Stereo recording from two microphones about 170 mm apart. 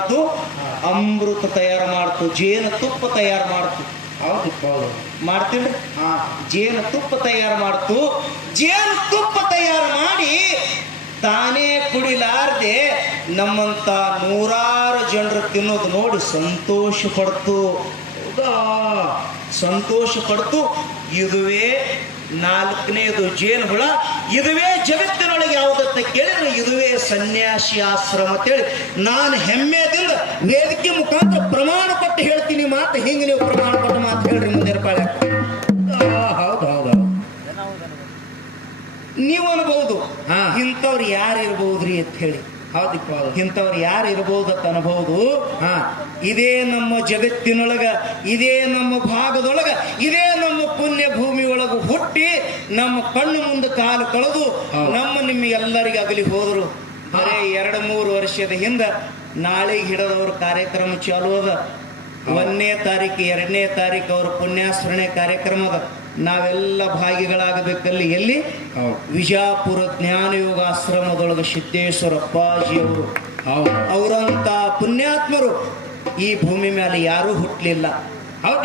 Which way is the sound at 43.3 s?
50° left (ahead or behind).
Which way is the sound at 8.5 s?
45° left (ahead or behind).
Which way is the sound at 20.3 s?
40° left (ahead or behind).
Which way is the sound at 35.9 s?
50° left (ahead or behind).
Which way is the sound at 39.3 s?
50° left (ahead or behind).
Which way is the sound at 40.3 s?
50° left (ahead or behind).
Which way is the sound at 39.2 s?
50° left (ahead or behind).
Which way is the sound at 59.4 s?
50° left (ahead or behind).